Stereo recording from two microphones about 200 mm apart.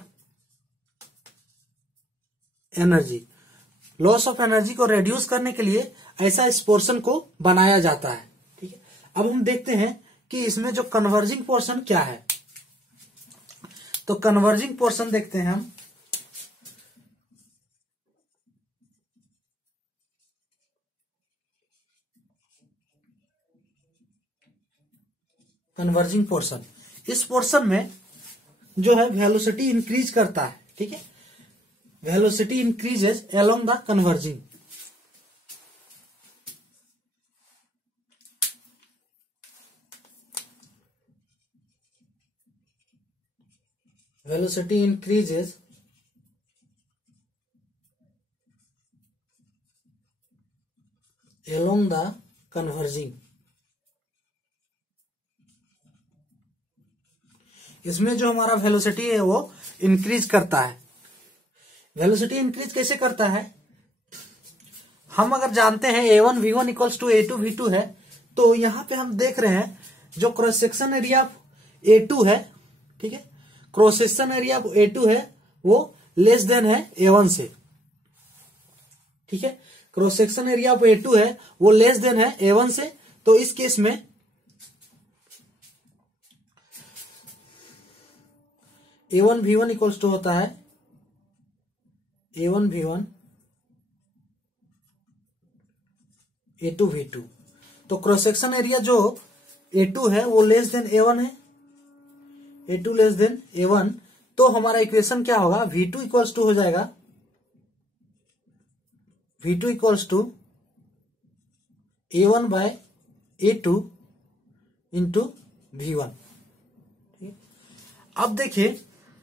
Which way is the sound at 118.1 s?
10° right (ahead or behind).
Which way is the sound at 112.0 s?
25° left (ahead or behind).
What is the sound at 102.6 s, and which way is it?
Speech, 30° left (ahead or behind).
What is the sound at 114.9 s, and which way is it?
Speech, 25° left (ahead or behind).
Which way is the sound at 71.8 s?
30° right (ahead or behind).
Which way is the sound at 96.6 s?
30° left (ahead or behind).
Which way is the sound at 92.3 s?
30° left (ahead or behind).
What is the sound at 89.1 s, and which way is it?
Speech, 30° left (ahead or behind).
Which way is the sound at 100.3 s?
25° left (ahead or behind).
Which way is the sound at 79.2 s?
35° right (ahead or behind).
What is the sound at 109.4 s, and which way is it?
Speech, 20° left (ahead or behind).